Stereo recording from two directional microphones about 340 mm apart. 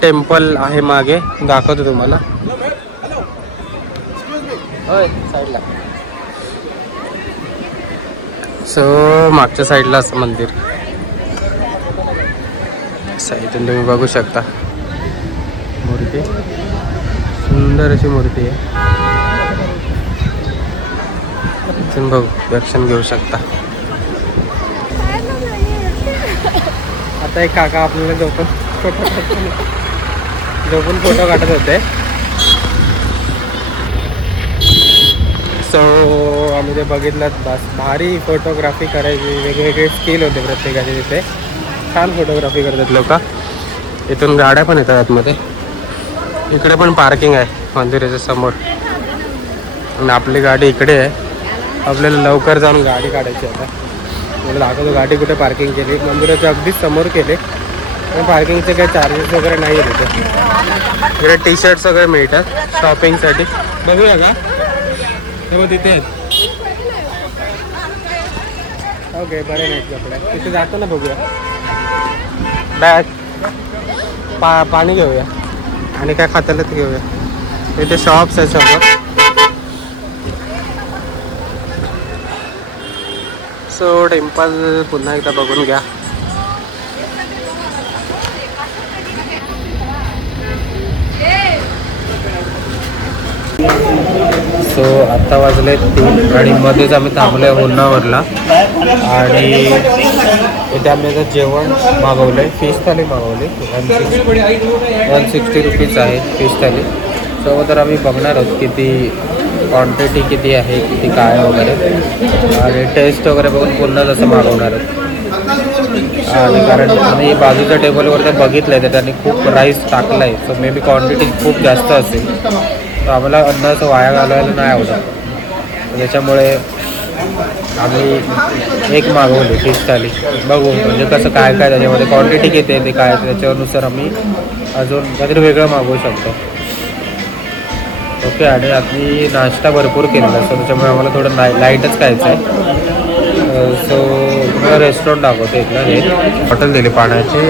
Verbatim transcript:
Temple आहे मागे, दाखवतो तुम्हाला. साईडला सो मागच्या साईडला असं मंदिर. इथून तुम्ही बघू शकता मूर्ती, सुंदर अशी मूर्ती आहे. इथून बघू दर्शन घेऊ शकता. आता एक काका आपल्याला झोपून फोटो झोपून फोटो काढत होते. सो आम्ही ते बघितलं, बस भारी फोटोग्राफी करायची, वेगवेगळे स्किल होते प्रत्येकाचे तिथे. छान फोटोग्राफी करतात लोक. इथून गाड्या पण येतात आतमध्ये. इकडे पण पार्किंग आहे मंदिराच्या समोर, आणि आपली गाडी इकडे आहे. आपल्याला लवकर जाऊन गाडी काढायची आता. मला दाखवतो गाडी कुठे पार्किंग केली. मंदिराच्या अगदीच समोर केले, पण पार्किंगचे काही चार्जेस वगैरे नाही आहे तिथे. इकडे टी शर्ट्स वगैरे मिळतात शॉपिंगसाठी. बघूया का तेव्हा तिथे आहेत. ओके बरे नाहीत कपडे. तिथे जातो ना, बघूया. बॅग पा पाणी घेऊया आणि काय खात्याला ते घेऊया. इथे शॉप्स आहे समोर. सो टेम्पल पुन्हा एकदा बघून घ्या. सो आता वाजले तीन आणि मध्येच आम्ही थांबलो आहे होन्नावरला. आणि इथे आम्ही आता जेवण मागवलं आहे. फिश थाली मागवली. One sixty one sixty rupees आहे फिश थाली. सो तर आम्ही बघणार आहोत किती क्वांटिटी किती आहे, किती काय वगैरे, आणि टेस्ट वगैरे बघून पुन्हा जसं मागवणार आहोत. आणि कारण आम्ही बाजूच्या टेबलवर ते बघितलं आहे तर त्यांनी खूप राईस टाकला आहे. सो मे बी क्वांटिटी खूप जास्त असेल. तर आम्हाला अन्न असं वाया घालवायला नाही आवडत. त्याच्यामुळे आम्ही एक मागवली फिश थाली. बघू म्हणजे कसं काय काय त्याच्यामध्ये क्वांटिटी किती आहे ते काय, त्याच्यानुसार आम्ही अजून काहीतरी वेगळं मागवू शकतो. ओके. आणि आम्ही नाश्ता भरपूर केलेला असतो, त्याच्यामुळे आम्हाला थोडं नाई लाईटच खायचं आहे. सो तुम्हाला रेस्टॉरंट दाखवतो इथलं. हे हॉटेल दिली पाण्याची.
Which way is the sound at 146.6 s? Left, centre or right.
Centre.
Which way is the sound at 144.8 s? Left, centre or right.
Centre.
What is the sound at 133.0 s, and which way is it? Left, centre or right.
Speech, centre.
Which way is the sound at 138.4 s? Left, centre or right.
Centre.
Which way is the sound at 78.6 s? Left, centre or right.
Right.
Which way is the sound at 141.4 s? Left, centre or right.
Centre.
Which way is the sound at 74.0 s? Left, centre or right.
Centre.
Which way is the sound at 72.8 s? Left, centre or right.
Centre.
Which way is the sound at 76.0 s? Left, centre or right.
Centre.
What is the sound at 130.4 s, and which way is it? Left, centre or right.
Speech, centre.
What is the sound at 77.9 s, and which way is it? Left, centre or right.
Speech, centre.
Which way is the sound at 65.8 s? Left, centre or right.
Left.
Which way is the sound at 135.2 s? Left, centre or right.
Centre.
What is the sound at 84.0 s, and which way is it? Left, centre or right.
Speech, centre.